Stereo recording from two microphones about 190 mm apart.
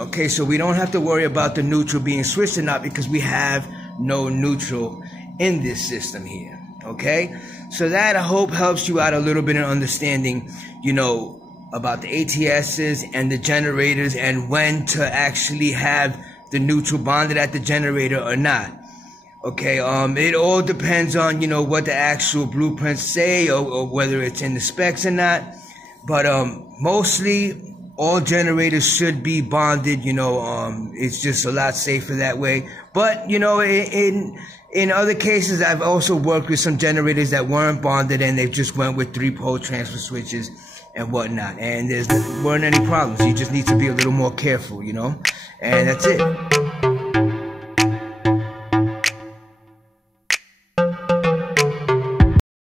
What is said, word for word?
Okay, so we don't have to worry about the neutral being switched or not because we have no neutral in this system here. Okay, so that I hope helps you out a little bit in understanding, you know, about the A T Ss and the generators and when to actually have the neutral bonded at the generator or not. Okay, um, it all depends on, you know, what the actual blueprints say or, or whether it's in the specs or not. But um, mostly all generators should be bonded, you know, um, it's just a lot safer that way. But, you know, in, in other cases, I've also worked with some generators that weren't bonded and they just went with three-pole transfer switches and whatnot. And there's weren't any problems. You just need to be a little more careful, you know, and that's it.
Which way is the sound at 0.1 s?
10° right (ahead or behind).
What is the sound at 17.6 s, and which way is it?
A man's voice, 10° right (ahead or behind).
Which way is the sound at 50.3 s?
Centre (ahead or behind).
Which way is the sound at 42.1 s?
Centre (ahead or behind).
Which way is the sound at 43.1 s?
10° right (ahead or behind).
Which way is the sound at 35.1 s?
15° right (ahead or behind).